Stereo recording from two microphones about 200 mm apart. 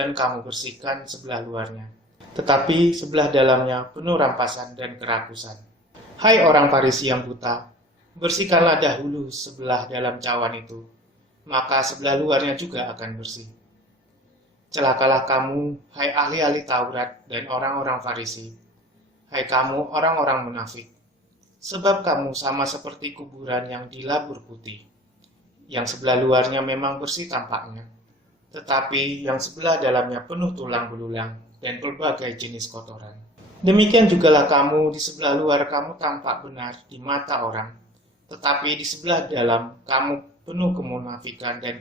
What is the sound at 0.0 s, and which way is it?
Speech, 20° right (ahead or behind).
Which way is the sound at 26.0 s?
20° right (ahead or behind).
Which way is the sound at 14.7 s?
20° right (ahead or behind).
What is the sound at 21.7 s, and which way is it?
Speech, 20° right (ahead or behind).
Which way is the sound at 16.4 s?
20° right (ahead or behind).